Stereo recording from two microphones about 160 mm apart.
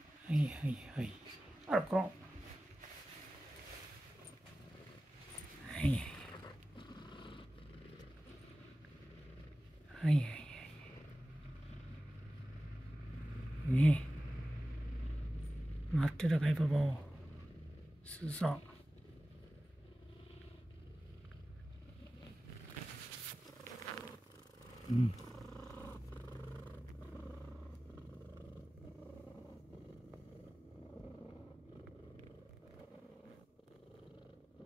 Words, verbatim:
はいはいはい。あら、この。はいはい。はいはいはい。ねえ。待ってたかい、パパを。すずさん。うん。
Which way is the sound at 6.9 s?
30° left (ahead or behind).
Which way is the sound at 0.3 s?
5° right (ahead or behind).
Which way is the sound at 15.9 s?
5° left (ahead or behind).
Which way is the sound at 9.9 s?
5° left (ahead or behind).